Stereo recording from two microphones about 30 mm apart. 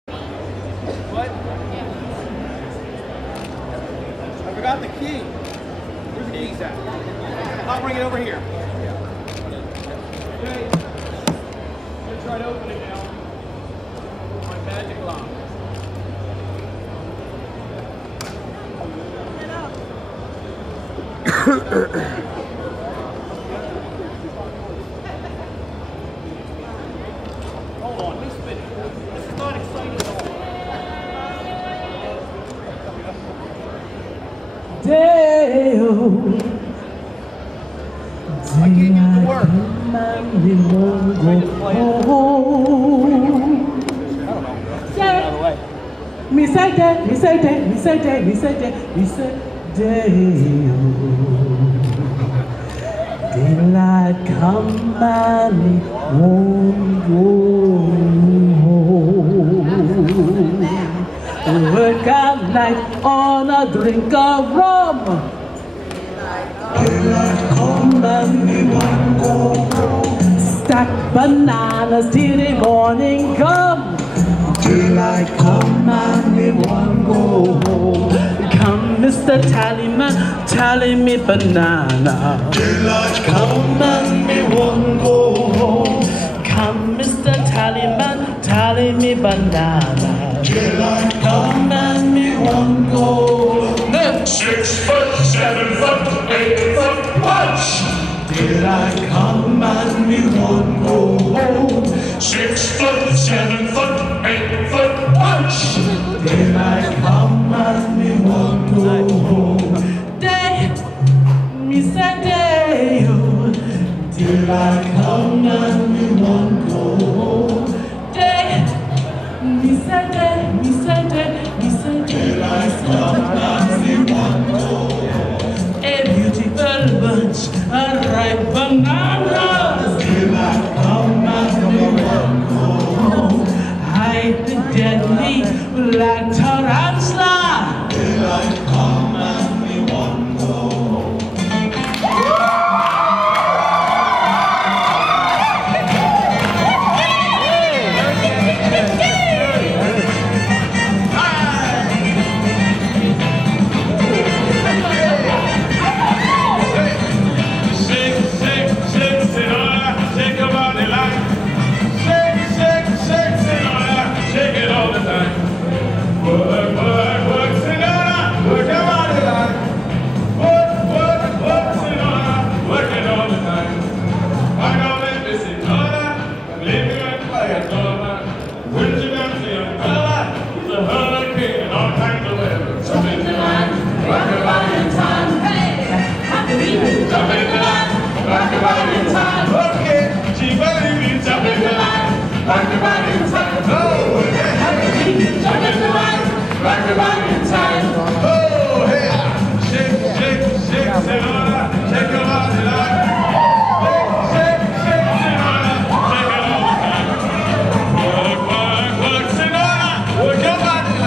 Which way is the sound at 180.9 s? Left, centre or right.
Centre.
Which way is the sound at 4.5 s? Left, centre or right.
Centre.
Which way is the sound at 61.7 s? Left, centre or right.
Centre.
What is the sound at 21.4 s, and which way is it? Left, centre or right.
Cough, centre.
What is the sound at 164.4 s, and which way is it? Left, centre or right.
Music, centre.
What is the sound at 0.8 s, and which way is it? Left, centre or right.
Vehicle, centre.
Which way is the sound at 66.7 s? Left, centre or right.
Centre.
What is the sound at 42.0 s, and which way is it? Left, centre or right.
Music, centre.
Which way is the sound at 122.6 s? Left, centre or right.
Centre.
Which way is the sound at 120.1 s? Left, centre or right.
Centre.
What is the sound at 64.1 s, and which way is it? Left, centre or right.
Speech, centre.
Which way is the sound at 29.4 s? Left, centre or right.
Centre.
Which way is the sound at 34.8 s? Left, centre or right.
Centre.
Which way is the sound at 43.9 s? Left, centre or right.
Centre.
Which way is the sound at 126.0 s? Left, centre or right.
Centre.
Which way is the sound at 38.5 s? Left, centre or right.
Centre.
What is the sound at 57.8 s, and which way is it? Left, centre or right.
Speech, centre.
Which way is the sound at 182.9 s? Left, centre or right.
Centre.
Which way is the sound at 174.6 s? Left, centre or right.
Centre.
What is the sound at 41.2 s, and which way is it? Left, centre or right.
Speech, centre.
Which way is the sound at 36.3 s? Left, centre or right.
Centre.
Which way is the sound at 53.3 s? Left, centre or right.
Centre.